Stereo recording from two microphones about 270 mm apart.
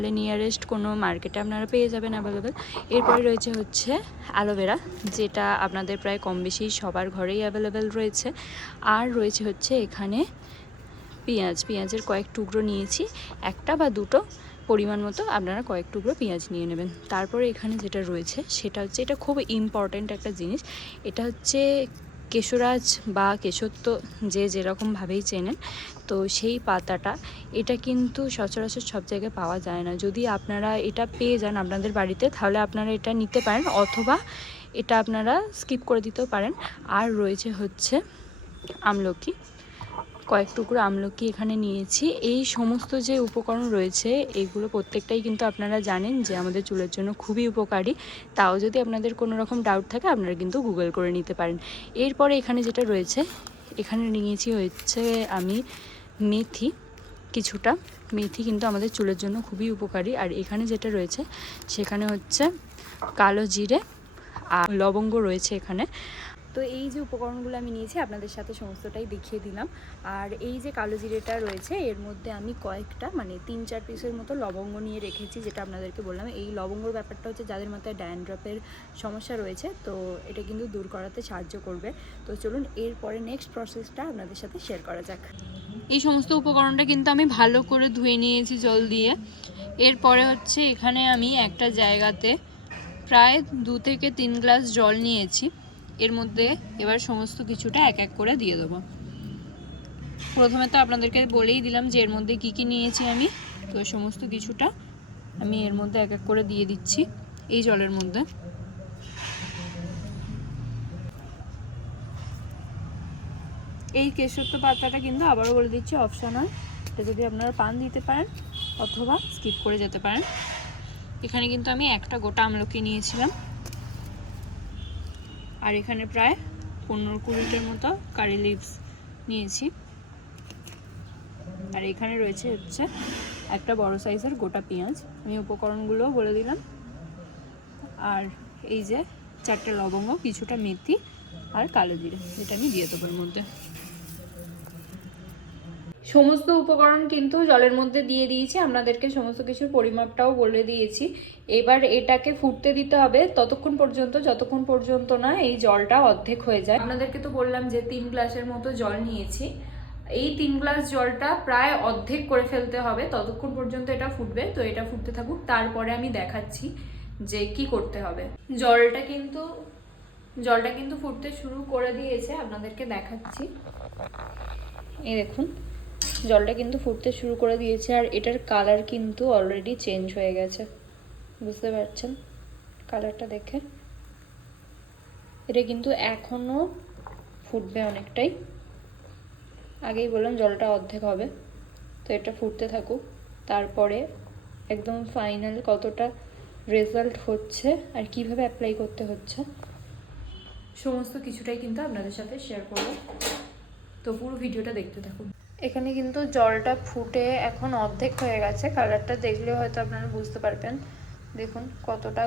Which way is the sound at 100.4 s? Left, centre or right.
Centre.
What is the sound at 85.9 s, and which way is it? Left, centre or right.
A woman's voice, centre.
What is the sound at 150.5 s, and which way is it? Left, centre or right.
A woman's voice, centre.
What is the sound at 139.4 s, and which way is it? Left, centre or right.
Speech, left.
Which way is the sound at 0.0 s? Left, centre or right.
Centre.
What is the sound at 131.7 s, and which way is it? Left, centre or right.
Speech, left.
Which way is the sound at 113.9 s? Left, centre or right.
Left.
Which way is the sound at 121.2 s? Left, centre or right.
Centre.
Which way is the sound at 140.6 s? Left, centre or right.
Left.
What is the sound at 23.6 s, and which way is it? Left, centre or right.
Speech, centre.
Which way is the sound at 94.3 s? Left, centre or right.
Centre.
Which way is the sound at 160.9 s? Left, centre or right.
Centre.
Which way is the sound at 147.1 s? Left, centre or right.
Centre.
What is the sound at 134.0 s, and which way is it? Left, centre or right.
Speech, left.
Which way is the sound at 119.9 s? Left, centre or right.
Left.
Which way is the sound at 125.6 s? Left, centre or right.
Left.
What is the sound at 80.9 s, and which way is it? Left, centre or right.
Speech, centre.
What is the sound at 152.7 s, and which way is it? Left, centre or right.
A woman's voice, centre.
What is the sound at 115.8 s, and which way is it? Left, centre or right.
Speech, left.